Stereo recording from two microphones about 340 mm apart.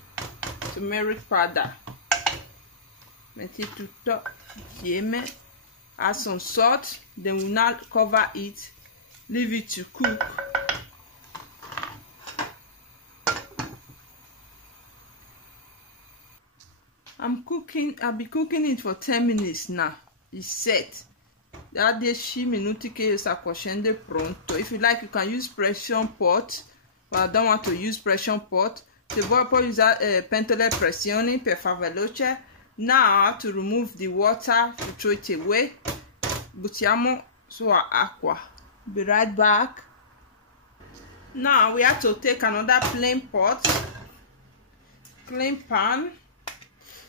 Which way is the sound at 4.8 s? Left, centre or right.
Left.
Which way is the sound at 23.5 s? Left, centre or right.
Left.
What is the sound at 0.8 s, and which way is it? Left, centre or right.
Speech, left.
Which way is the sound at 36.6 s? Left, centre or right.
Left.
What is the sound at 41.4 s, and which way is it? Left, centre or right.
Speech, left.